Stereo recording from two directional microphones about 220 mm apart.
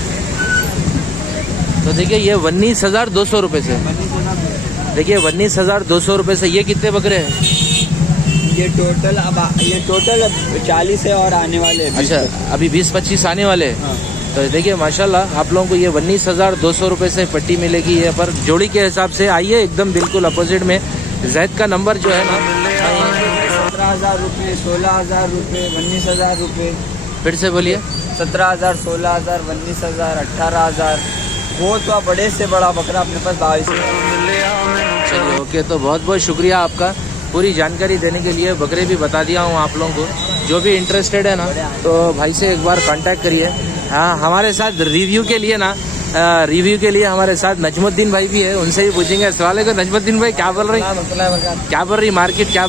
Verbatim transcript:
तो देखिए ये उन्नीस हजार दो सौ रुपये से, देखिए उन्नीस हजार दो सौ रुपये से। ये कितने बकरे हैं? ये टोटल अब ये टोटल चालीस है और आने वाले। अच्छा, अभी बीस पच्चीस आने वाले हैं। हाँ। तो देखिए माशाल्लाह आप लोगों को ये उन्नीस हजार दो सौ रुपये से पट्टी मिलेगी ये पर जोड़ी के हिसाब से। आइए एकदम बिल्कुल अपोजिट में जैद का नंबर जो है ना, सत्रह हजार रुपये, सोलह हजार रुपये, उन्नीस हजार रुपये। फिर से बोलिए। सत्रह हजार, सोलह हजार, उन्नीस हजार, अट्ठारह हजार। वो तो बड़े से बड़ा बकरा अपने पास बाईस। चलिए ओके, तो बहुत बहुत शुक्रिया आपका पूरी जानकारी देने के लिए। बकरे भी बता दिया हूँ आप लोगों को। जो भी इंटरेस्टेड है ना तो भाई से एक बार कांटेक्ट करिए। हाँ, हमारे साथ रिव्यू के लिए ना रिव्यू के लिए हमारे साथ नजमुद्दीन भाई भी है, उनसे ही पूछेंगे। अस्सलाम वालेकुम नजमुद्दीन भाई, क्या बोल रही क्या बोल रही मार्केट क्या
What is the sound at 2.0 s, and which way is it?
Speech, 5° right (ahead or behind).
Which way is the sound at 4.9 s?
10° right (ahead or behind).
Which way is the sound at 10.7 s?
30° left (ahead or behind).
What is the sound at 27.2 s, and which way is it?
Speech, 5° right (ahead or behind).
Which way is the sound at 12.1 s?
5° right (ahead or behind).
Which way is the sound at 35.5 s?
Centre (ahead or behind).